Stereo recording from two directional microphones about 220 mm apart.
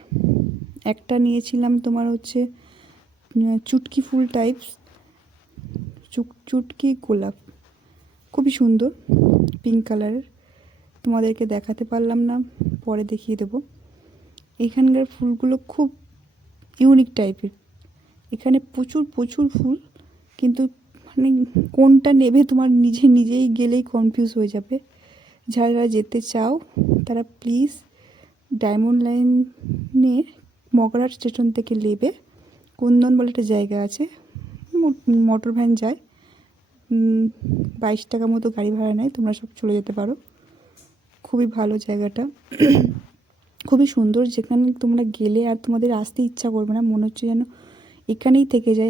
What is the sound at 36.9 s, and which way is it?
Humming, 15° right (ahead or behind).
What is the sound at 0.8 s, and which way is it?
Speech, 25° right (ahead or behind).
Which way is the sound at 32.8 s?
20° right (ahead or behind).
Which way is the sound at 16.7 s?
20° right (ahead or behind).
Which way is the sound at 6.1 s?
20° right (ahead or behind).